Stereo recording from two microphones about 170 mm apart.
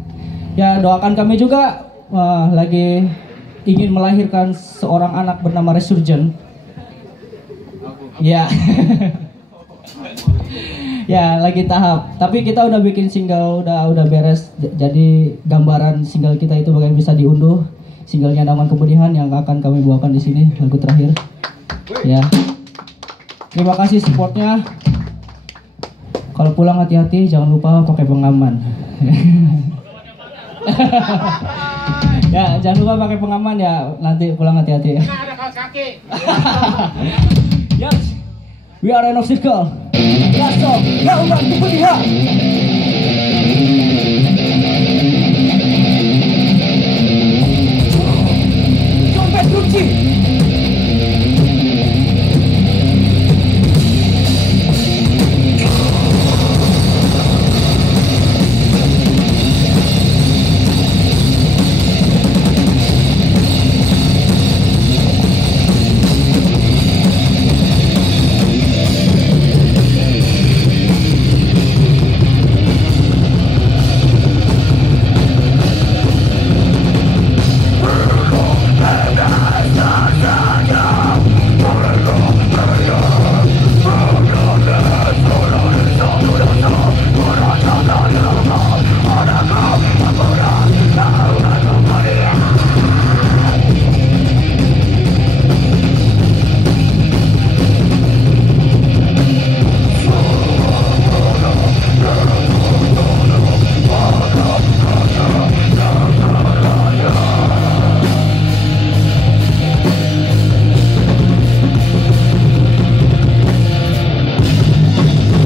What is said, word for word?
Ya, doakan kami juga uh, lagi ingin melahirkan seorang anak bernama Resurgent. Ya. Ya, lagi tahap. Tapi kita udah bikin single, udah udah beres. Jadi gambaran single kita itu bagaimana bisa diunduh. Singlenya Daman Kepedihan yang akan kami bawakan di sini, lagu terakhir. Ya. Terima kasih supportnya. Kalau pulang hati-hati, jangan lupa pakai pengaman. Ya, jangan lupa pakai pengaman ya. Nanti pulang hati-hati. Ada kaos kaki. Yes, we are Inner Circle. Let's go, Daman Kepedihan. Dompet kunci.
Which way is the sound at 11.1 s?
40° left (ahead or behind).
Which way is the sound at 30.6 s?
40° left (ahead or behind).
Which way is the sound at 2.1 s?
20° left (ahead or behind).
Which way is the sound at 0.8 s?
20° left (ahead or behind).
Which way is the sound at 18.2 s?
40° left (ahead or behind).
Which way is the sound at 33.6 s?
20° left (ahead or behind).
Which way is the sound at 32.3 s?
40° left (ahead or behind).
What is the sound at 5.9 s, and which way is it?
A man's voice, 30° left (ahead or behind).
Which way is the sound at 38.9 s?
15° left (ahead or behind).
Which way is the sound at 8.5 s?
40° left (ahead or behind).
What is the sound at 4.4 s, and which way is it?
Speech, 15° left (ahead or behind).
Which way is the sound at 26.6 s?
40° left (ahead or behind).